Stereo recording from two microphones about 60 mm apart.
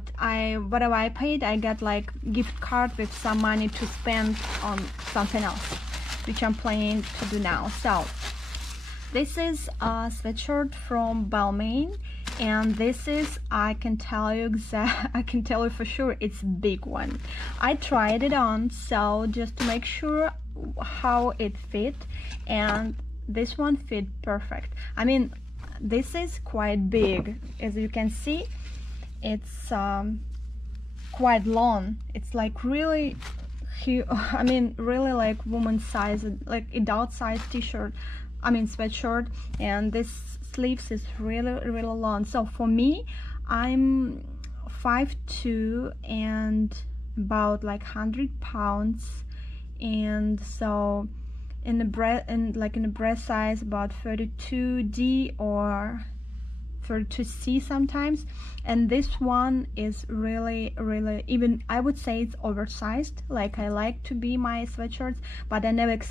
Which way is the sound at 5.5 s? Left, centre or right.
Centre.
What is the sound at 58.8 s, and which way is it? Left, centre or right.
Speech, left.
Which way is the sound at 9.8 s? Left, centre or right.
Left.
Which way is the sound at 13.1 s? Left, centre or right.
Centre.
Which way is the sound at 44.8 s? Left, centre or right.
Left.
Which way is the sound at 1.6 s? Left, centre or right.
Centre.